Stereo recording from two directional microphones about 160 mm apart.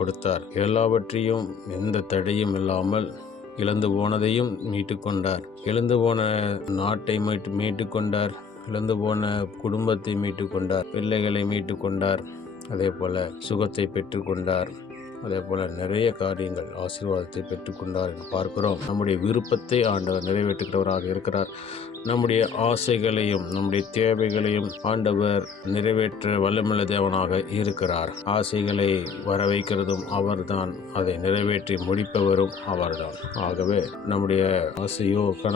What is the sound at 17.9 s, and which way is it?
Speech, 35° left (ahead or behind).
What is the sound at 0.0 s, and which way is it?
Speech, 40° left (ahead or behind).